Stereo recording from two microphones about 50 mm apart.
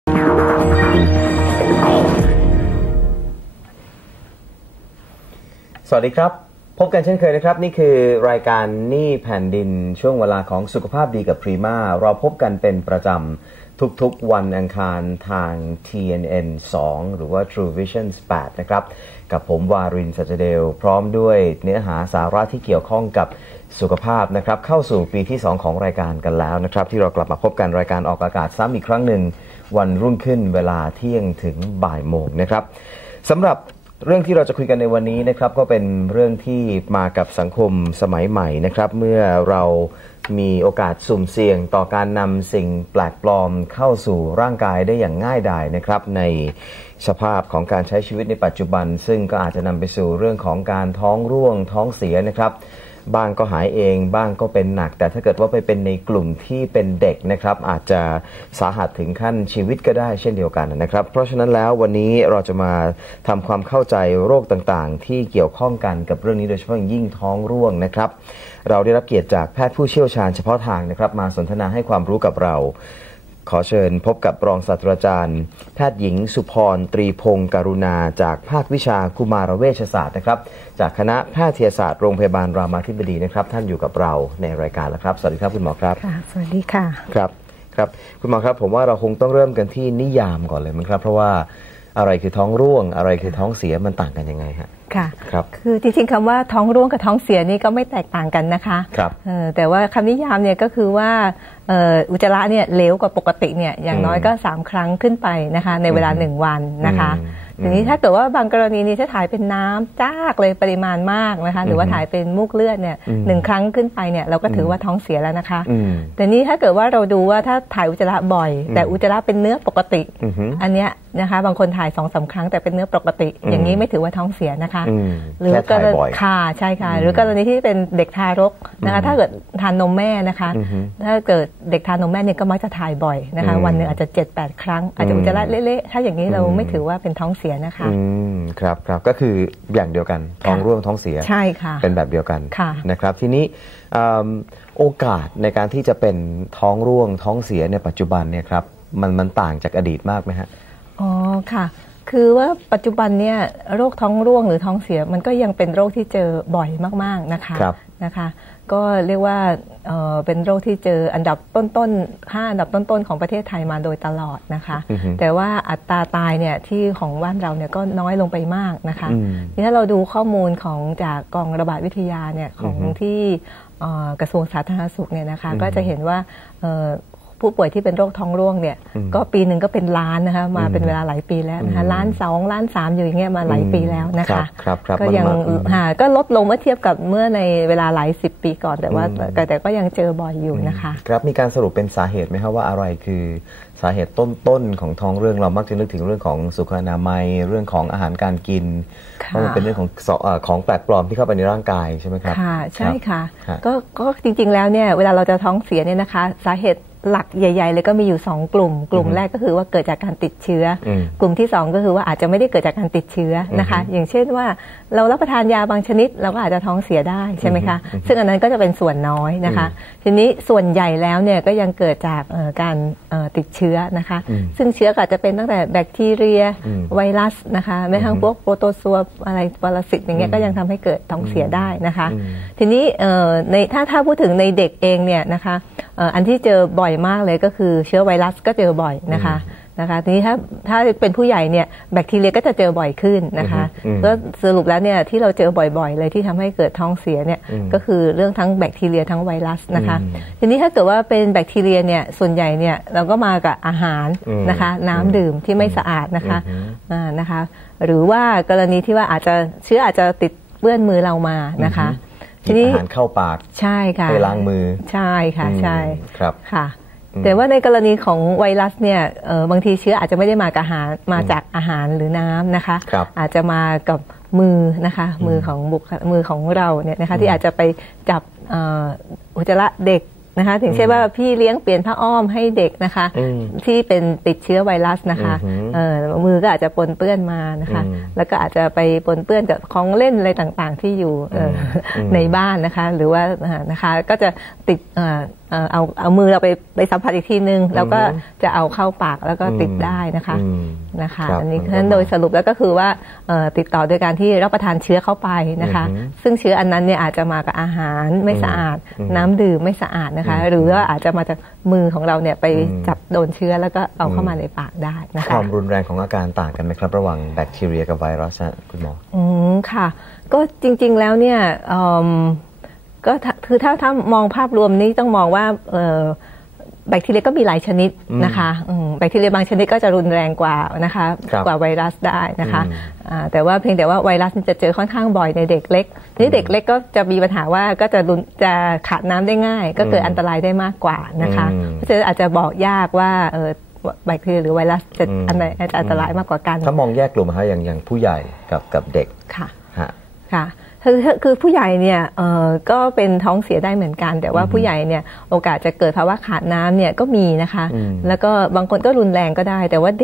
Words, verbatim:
สวัสดีครับพบกันเช่นเคยนะครับนี่คือรายการหนี้แผ่นดินช่วงเวลาของสุขภาพดีกับพรีม่าเราพบกันเป็นประจำทุกๆวันอังคารทาง ที เอ็น เอ็น สอง หรือว่า True Vision แปดนะครับกับผมวารินทร์ สัจเดลพร้อมด้วยเนื้อหาสาระที่เกี่ยวข้องกับสุขภาพนะครับเข้าสู่ปีที่สองของรายการกันแล้วนะครับที่เรากลับมาพบกันรายการออกอากาศซ้ำอีกครั้งหนึ่งวันรุ่งขึ้นเวลาเที่ยงถึงบ่ายโมงนะครับสำหรับเรื่องที่เราจะคุยกันในวันนี้นะครับก็เป็นเรื่องที่มากับสังคมสมัยใหม่นะครับเมื่อเรามีโอกาสสุ่มเสี่ยงต่อการนำสิ่งแปลกปลอมเข้าสู่ร่างกายได้อย่างง่ายดายนะครับในสภาพของการใช้ชีวิตในปัจจุบันซึ่งก็อาจจะนำไปสู่เรื่องของการท้องร่วงท้องเสียนะครับบ้างก็หายเองบ้างก็เป็นหนักแต่ถ้าเกิดว่าไปเป็นในกลุ่มที่เป็นเด็กนะครับอาจจะสาหัสถึงขั้นชีวิตก็ได้เช่นเดียวกันนะครับเพราะฉะนั้นแล้ววันนี้เราจะมาทำความเข้าใจโรคต่างๆที่เกี่ยวข้องกันกับเรื่องนี้โดยเฉพาะยิ่งท้องร่วงนะครับเราได้รับเกียรติจากแพทย์ผู้เชี่ยวชาญเฉพาะทางนะครับมาสนทนาให้ความรู้กับเราขอเชิญพบกับรองศาสตราจารย์แพทย์หญิงสุพรตรีพงศ์กรุณาจากภาควิชากุมารเวชศาสตร์นะครับจากคณะแพทยศาสตร์โรงพยาบาลรามาธิบดีนะครับท่านอยู่กับเราในรายการแล้วครับสวัสดีครับคุณหมอครับค่ะสวัสดีค่ะครับครับคุณหมอครับผมว่าเราคงต้องเริ่มกันที่นิยามก่อนเลยมั้งครับเพราะว่าอะไรคือท้องร่วงอะไรคือท้องเสียมันต่างกันยังไงฮะค่ะครับคือจริงๆคำว่าท้องร่วงกับท้องเสียนี่ก็ไม่แตกต่างกันนะคะครับแต่ว่าคำนิยามเนี่ยก็คือว่าอุจจาระเนี่ยเหลวกว่าปกติเนี่ยอย่างน้อยก็สามครั้งขึ้นไปนะคะในเวลาหนึ่งวันนะคะทีนี้ถ้าเกิดว่าบางกรณีนี้ถ้าถ่ายเป็นน้ำจากเลยปริมาณมากนะคะหรือว่าถ่ายเป็นมูกเลือดเนี่ยหนึ่งครั้งขึ้นไปเนี่ยเราก็ถือว่าท้องเสียแล้วนะคะแต่นี้ถ้าเกิดว่าเราดูว่าถ้าถ่ายอุจจาระบ่อยแต่อุจจาระเป็นเนื้อปกติอันเนี้ยนะคะบางคนถ่ายสองสามครั้งแต่เป็นเนื้อปกติอย่างนี้ไม่ถือว่าท้องเสียนะคะหรือกรณีค่ะใช่ค่ะหรือกรณีที่เป็นเด็กทารกนะคะถ้าเกิดทานนมแม่นะคะถ้าเกิดเด็กทานนมแม่เนี่ยก็มักจะถ่ายบ่อยนะคะวันหนึ่งอาจจะ เจ็ดแปด ครั้งอาจจะอุจจาระเละๆถ้าอย่างนี้เราไม่ถือว่าเป็นท้องเสียนะคะอืมครับครับก็คืออย่างเดียวกันท้องร่วงท้องเสียใช่ค่ะเป็นแบบเดียวกันนะครับทีนี้โอกาสในการที่จะเป็นท้องร่วงท้องเสียในปัจจุบันเนี่ยครับมันมันต่างจากอดีตมากไหมฮะอ๋อค่ะคือว่าปัจจุบันเนี่ยโรคท้องร่วงหรือท้องเสียมันก็ยังเป็นโรคที่เจอบ่อยมากๆนะคะนะคะก็เรียกว่า เอ่อ เป็นโรคที่เจออันดับต้นๆห้าอันดับต้นๆของประเทศไทยมาโดยตลอดนะคะแต่ว่าอัตราตายเนี่ยที่ของบ้านเราเนี่ยก็น้อยลงไปมากนะคะถ้าเราดูข้อมูลของจากกองระบาดวิทยาเนี่ยของที่กระทรวงสาธารณสุขเนี่ยนะคะก็จะเห็นว่าผู้ป่วยที่เป็นโรคท้องร่วงเนี่ยก็ปีหนึ่งก็เป็นล้านนะคะมาเป็นเวลาหลายปีแล้วนะคะล้านสองล้านสามอยู่อย่างเงี้ยมาหลายปีแล้วนะคะก็ยังก็ลดลงเมื่อเทียบกับเมื่อในเวลาหลายสิบปีก่อนแต่ว่าแต่ก็ยังเจอบ่อยอยู่นะคะครับมีการสรุปเป็นสาเหตุไหมครับว่าอะไรคือ สาเหตุต้นๆของท้องเรื่องเรามักจะนึกถึงเรื่องของสุขอนามัยเรื่องของอาหารการกินเพราะมันเป็นเรื่องของของแปลกปลอมที่เข้าไปในร่างกายใช่ไหมครับค่ะใช่ค่ะก็ก็จริงๆแล้วเนี่ยเวลาเราจะท้องเสียเนี่ยนะคะสาเหตุหลักใหญ่ๆเลยก็มีอยู่สองกลุ่มกลุ่มแรกก็คือว่าเกิดจากการติดเชื้อกลุ่มที่สองก็คือว่าอาจจะไม่ได้เกิดจากการติดเชื้อนะคะอย่างเช่นว่าเรารับประทานยาบางชนิดเราก็อาจจะท้องเสียได้ใช่ไหมคะซึ่งอันนั้นก็จะเป็นส่วนน้อยนะคะทีนี้ส่วนใหญ่แล้วเนี่ยก็ยังเกิดจากการติดเชื้อนะคะซึ่งเชื้อก็อาจจะเป็นตั้งแต่แบคทีเรียไวรัสนะคะแม้กระทั่งพวกโปรโตซัวอะไรปรสิตอย่างเงี้ยก็ยังทำให้เกิดท้องเสียได้นะคะทีนี้ในถ้าถ้าพูดถึงในเด็กเองเนี่ยนะคะอันที่เจอบ่อยมากเลยก็คือเชื้อไวรัสก็เจอบ่อยนะคะนะคะทีนี้ถ้าถ้าเป็นผู้ใหญ่เนี่ยแบคทีเรียก็จะเจอบ่อยขึ้นนะคะก็สรุปแล้วเนี่ยที่เราเจอบ่อยๆเลยที่ทำให้เกิดท้องเสียเนี่ยก็คือเรื่องทั้งแบคทีเรียทั้งไวรัสนะคะทีนี้ถ้าเกิดว่าเป็นแบคทีเรียเนี่ยส่วนใหญ่เนี่ยเราก็มากับอาหารนะคะน้ำดื่มที่ไม่สะอาดนะคะอ่านะคะหรือว่ากรณีที่ว่าอาจจะเชื้ออาจจะติดเปื้อนมือเรามานะคะทีนี้อาหารเข้าปากใช่ค่ะไปล้างมือใช่ค่ะใช่ครับค่ะแต่ว่าในกรณีของไวรัสเนี่ยบางทีเชื้ออาจจะไม่ได้มากับอาหารมาจากอาหารหรือน้ำนะคะอาจจะมากับมือนะคะมือของบุคมือของเราเนี่ยนะคะที่อาจจะไปจับอุจจาระเด็กนะคะถึงเช่นว่าพี่เลี้ยงเปลี่ยนผ้าอ้อมให้เด็กนะคะที่เป็นติดเชื้อไวรัสนะคะมือก็อาจจะปนเปื้อนมานะคะแล้วก็อาจจะไปปนเปื้อนกับของเล่นอะไรต่างๆที่อยู่ในบ้านนะคะหรือว่านะคะก็จะติดเอาเอามือเราไปไปสัมผัสอีกทีนึงแล้วก็จะเอาเข้าปากแล้วก็ติดได้นะคะนะคะอันนี้นั้นโดยสรุปแล้วก็คือว่าติดต่อโดยการที่รับประทานเชื้อเข้าไปนะคะซึ่งเชื้ออันนั้นเนี่ยอาจจะมากับอาหารไม่สะอาดน้ำดื่มไม่สะอาดนะคะหรือว่าอาจจะมาจากมือของเราเนี่ยไปจับโดนเชื้อแล้วก็เอาเข้ามาในปากได้นะคะความรุนแรงของอาการต่างกันไหมครับระหว่างแบคทีเรียกับไวรัสคุณหมออืมค่ะก็จริงๆแล้วเนี่ยก็คือถ้าถ้ามองภาพรวมนี้ต้องมองว่าแบคทีเรียก็มีหลายชนิดนะคะแบคทีเรียบางชนิดก็จะรุนแรงกว่านะคะกว่าไวรัสได้นะคะแต่ว่าเพียงแต่ว่าไวรัสจะเจอค่อนข้างบ่อยในเด็กเล็กนี่เด็กเล็กก็จะมีปัญหาว่าก็จะจะขาดน้ำได้ง่ายก็เกิดอันตรายได้มากกว่านะคะเพราะฉะนั้นอาจจะบอกยากว่าแบคทีเรียหรือไวรัสจะอันไหนจะอันตรายมากกว่ากันถ้ามองแยกกลุ่มนะคะอย่างอย่างผู้ใหญ่กับกับเด็กค่ะค่ะคือคือผู้ใหญ่เนี่ยก็เป็นท้องเสียได้เหมือนกันแต่ว่าผู้ใหญ่เนี่ยโอกาสจะเกิดภาวะขาดน้ำเนี่ยก็มีนะคะแล้วก็บางคนก็รุนแรงก็ได้แต่ว่า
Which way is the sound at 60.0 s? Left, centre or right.
Left.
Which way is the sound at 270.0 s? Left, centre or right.
Left.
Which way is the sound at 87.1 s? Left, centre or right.
Centre.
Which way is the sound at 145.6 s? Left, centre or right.
Centre.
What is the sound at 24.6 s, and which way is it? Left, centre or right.
Speech, centre.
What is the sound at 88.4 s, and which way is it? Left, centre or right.
Speech, left.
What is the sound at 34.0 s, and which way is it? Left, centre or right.
Speech, left.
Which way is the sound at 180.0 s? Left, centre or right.
Left.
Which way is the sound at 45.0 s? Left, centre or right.
Left.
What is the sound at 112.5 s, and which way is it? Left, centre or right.
Speech, left.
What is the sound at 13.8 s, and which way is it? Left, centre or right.
Speech, centre.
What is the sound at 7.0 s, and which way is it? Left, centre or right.
Speech, left.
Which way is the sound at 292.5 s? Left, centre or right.
Left.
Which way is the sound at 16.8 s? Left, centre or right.
Left.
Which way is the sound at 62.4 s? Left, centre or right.
Left.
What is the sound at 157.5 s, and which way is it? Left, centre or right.
Speech, left.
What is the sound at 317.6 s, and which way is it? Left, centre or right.
Speech, centre.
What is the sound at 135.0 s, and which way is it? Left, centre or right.
A woman's voice, left.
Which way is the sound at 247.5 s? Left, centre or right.
Left.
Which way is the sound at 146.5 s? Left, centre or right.
Left.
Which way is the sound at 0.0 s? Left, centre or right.
Left.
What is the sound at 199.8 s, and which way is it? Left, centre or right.
A woman's voice, left.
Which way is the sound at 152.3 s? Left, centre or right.
Left.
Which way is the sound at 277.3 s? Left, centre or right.
Left.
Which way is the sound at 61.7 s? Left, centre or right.
Centre.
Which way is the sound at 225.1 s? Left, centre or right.
Left.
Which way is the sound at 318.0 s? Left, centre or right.
Left.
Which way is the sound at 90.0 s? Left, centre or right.
Left.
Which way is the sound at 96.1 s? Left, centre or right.
Left.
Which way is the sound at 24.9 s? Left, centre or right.
Left.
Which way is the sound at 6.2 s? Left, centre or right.
Left.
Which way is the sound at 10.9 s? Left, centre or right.
Left.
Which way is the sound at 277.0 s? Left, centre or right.
Centre.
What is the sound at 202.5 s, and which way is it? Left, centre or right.
A woman's voice, left.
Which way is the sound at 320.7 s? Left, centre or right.
Centre.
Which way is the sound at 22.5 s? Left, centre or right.
Left.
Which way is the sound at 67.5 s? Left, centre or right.
Left.